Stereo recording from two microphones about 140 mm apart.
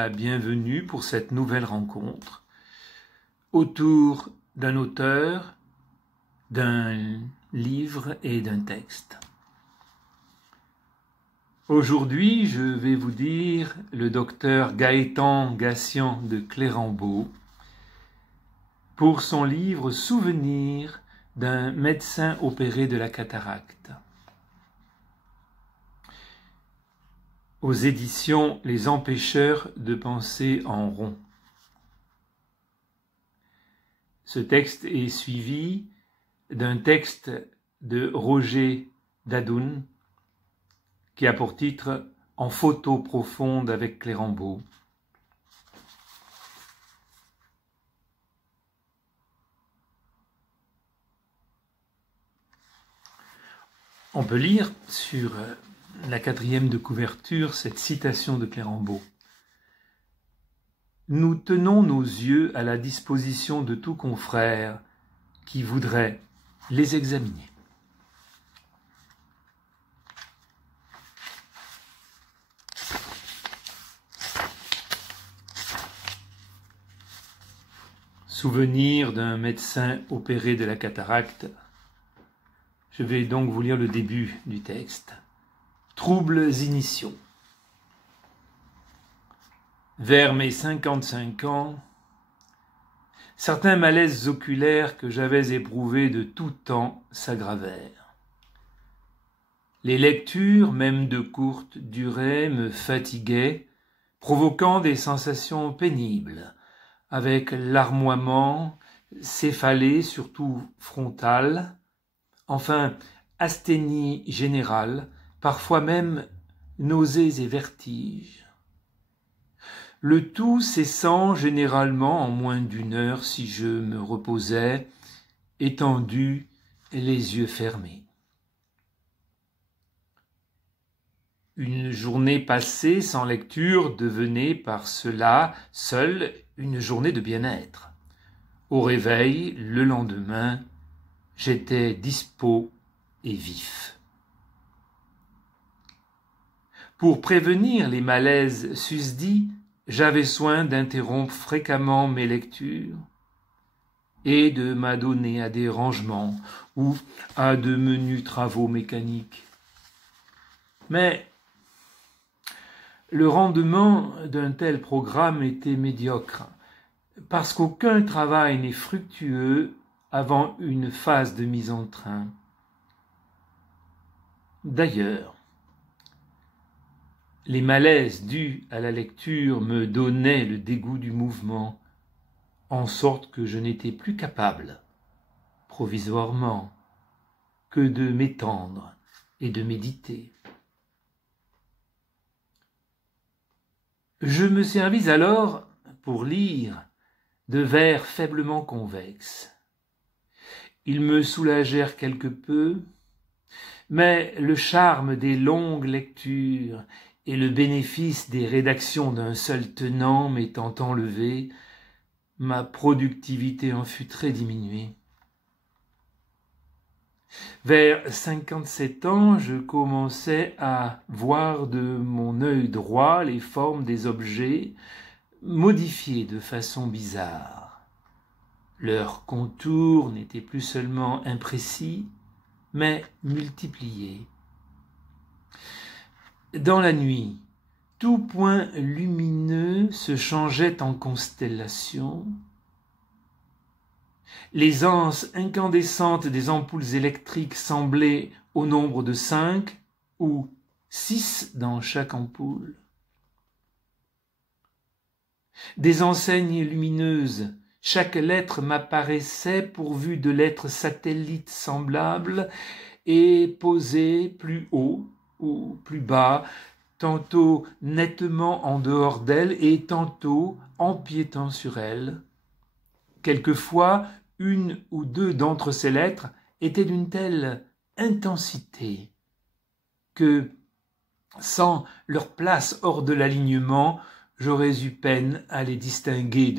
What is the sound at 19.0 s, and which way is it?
Speech, 10° left (ahead or behind).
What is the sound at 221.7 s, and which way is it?
Mantra, 25° left (ahead or behind).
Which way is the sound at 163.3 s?
10° left (ahead or behind).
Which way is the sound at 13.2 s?
35° left (ahead or behind).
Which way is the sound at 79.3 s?
10° left (ahead or behind).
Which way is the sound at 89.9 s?
5° left (ahead or behind).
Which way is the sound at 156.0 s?
25° left (ahead or behind).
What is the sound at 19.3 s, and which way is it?
Speech, 30° left (ahead or behind).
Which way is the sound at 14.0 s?
10° left (ahead or behind).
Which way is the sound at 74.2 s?
10° left (ahead or behind).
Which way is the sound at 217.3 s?
5° left (ahead or behind).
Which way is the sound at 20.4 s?
35° left (ahead or behind).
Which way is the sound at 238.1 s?
5° left (ahead or behind).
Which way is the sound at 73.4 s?
30° left (ahead or behind).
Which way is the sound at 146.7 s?
5° left (ahead or behind).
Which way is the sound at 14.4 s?
35° left (ahead or behind).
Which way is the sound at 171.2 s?
10° left (ahead or behind).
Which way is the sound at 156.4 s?
10° left (ahead or behind).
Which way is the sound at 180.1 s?
5° left (ahead or behind).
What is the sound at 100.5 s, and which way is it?
Speech, 5° left (ahead or behind).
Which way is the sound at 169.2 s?
30° left (ahead or behind).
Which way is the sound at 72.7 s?
5° left (ahead or behind).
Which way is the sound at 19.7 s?
10° left (ahead or behind).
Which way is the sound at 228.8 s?
5° left (ahead or behind).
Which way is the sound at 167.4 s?
10° left (ahead or behind).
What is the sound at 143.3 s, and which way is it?
Gasp, 5° left (ahead or behind).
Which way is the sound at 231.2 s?
5° left (ahead or behind).